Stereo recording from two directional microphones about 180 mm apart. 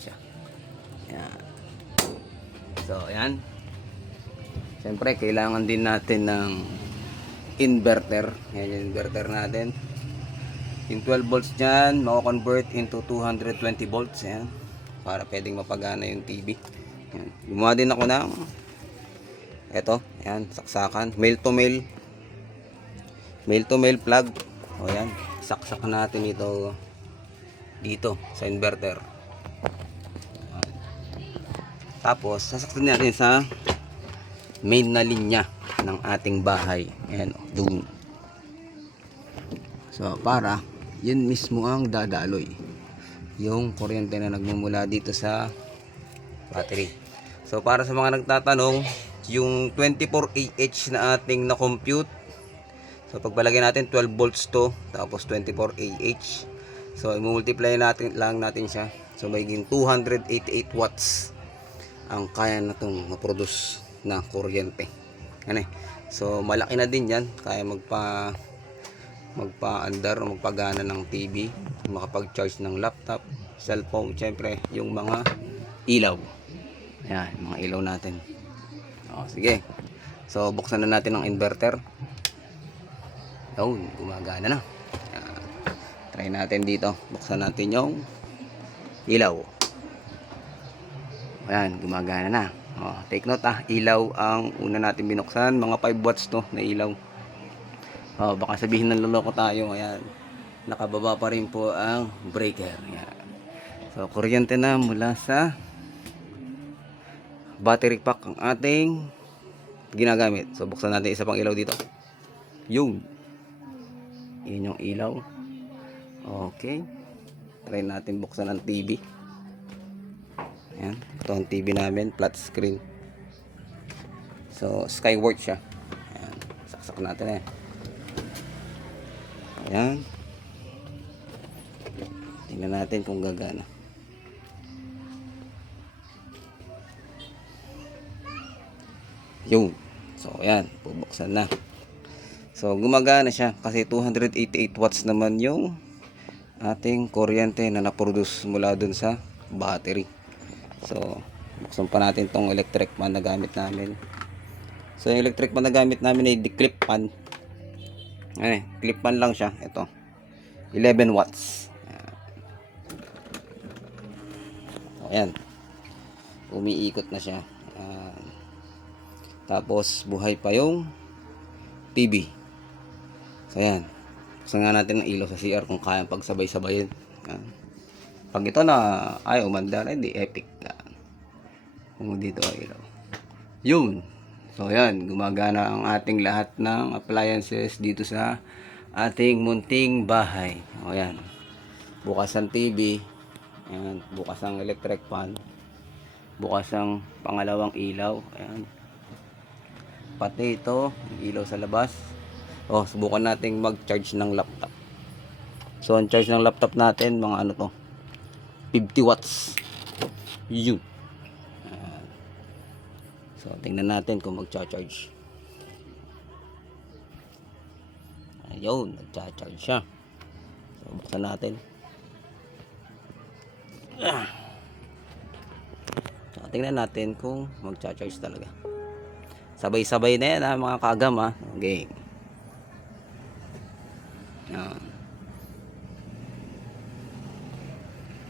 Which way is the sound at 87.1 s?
35° left (ahead or behind).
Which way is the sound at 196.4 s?
15° left (ahead or behind).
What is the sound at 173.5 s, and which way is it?
Speech, 55° left (ahead or behind).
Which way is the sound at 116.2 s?
15° left (ahead or behind).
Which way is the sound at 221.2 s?
40° left (ahead or behind).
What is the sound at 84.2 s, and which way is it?
Speech, 20° left (ahead or behind).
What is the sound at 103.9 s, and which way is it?
Speech, centre (ahead or behind).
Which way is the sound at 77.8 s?
30° left (ahead or behind).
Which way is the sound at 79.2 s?
20° left (ahead or behind).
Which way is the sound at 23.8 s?
20° left (ahead or behind).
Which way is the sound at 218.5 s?
35° left (ahead or behind).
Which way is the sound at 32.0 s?
15° left (ahead or behind).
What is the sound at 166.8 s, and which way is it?
Speech, 40° left (ahead or behind).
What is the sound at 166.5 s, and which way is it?
Speech, 35° left (ahead or behind).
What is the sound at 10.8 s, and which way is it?
Speech, 15° left (ahead or behind).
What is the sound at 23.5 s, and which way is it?
A man's voice, 30° left (ahead or behind).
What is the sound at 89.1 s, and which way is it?
Speech, 20° left (ahead or behind).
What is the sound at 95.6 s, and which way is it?
Speech, 30° left (ahead or behind).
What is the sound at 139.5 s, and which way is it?
Speech, 20° left (ahead or behind).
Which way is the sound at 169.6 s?
50° left (ahead or behind).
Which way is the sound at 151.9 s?
30° right (ahead or behind).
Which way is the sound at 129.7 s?
40° left (ahead or behind).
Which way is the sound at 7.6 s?
25° left (ahead or behind).